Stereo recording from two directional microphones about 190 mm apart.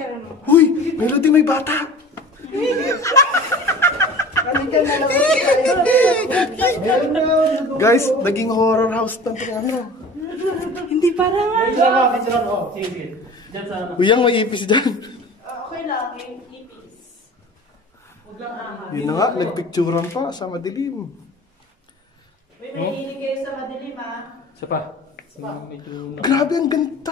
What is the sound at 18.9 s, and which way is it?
Speech, 20° left (ahead or behind).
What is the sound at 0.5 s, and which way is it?
Speech, 10° left (ahead or behind).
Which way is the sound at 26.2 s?
20° left (ahead or behind).